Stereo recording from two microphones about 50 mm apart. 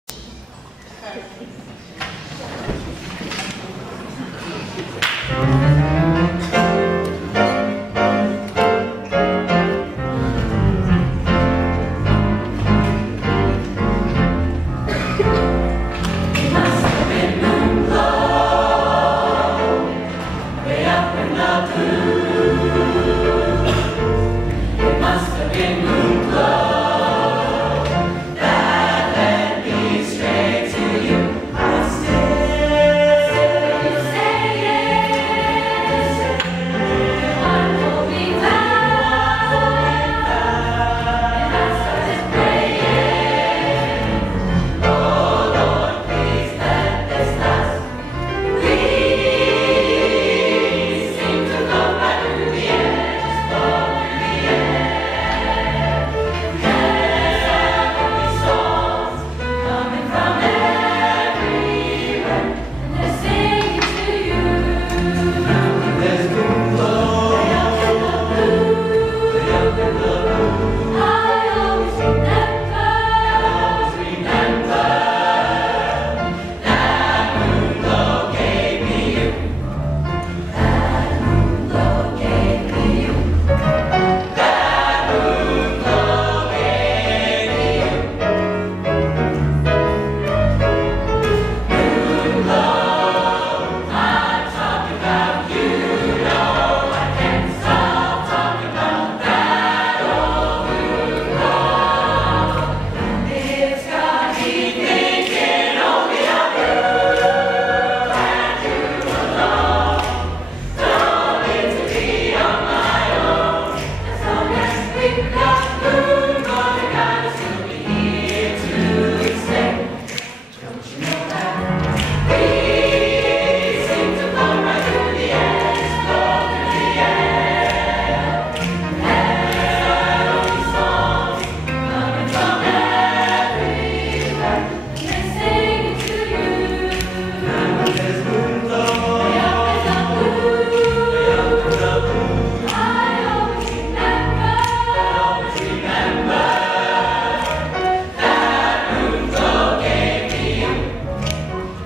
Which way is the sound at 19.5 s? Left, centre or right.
Centre.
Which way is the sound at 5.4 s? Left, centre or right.
Centre.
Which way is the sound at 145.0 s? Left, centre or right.
Centre.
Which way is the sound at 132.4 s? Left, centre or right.
Centre.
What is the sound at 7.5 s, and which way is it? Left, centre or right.
Music, centre.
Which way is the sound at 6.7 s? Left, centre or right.
Centre.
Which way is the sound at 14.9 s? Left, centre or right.
Left.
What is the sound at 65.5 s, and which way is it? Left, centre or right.
Music, centre.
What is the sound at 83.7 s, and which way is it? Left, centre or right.
Music, centre.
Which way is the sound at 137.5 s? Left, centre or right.
Centre.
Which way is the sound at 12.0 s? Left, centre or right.
Centre.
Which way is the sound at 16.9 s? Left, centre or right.
Centre.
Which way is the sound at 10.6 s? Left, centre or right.
Centre.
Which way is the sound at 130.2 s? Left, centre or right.
Centre.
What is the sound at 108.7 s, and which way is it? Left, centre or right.
Choir, centre.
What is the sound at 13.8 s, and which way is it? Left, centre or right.
Music, centre.